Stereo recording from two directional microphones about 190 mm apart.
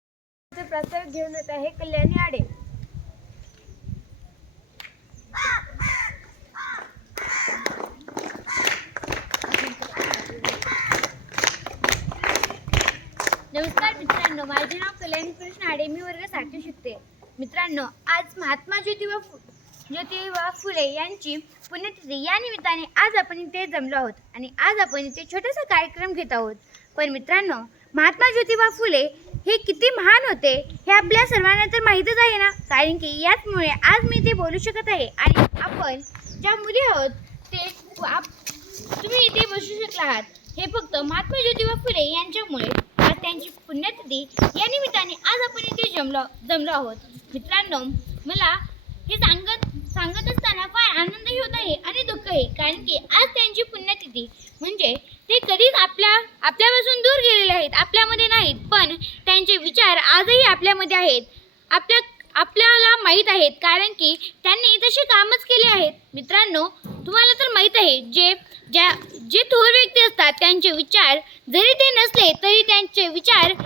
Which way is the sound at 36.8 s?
45° right (ahead or behind).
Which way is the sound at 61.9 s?
5° left (ahead or behind).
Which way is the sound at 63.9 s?
25° left (ahead or behind).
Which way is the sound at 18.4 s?
10° right (ahead or behind).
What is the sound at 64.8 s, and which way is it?
A woman's voice, 10° right (ahead or behind).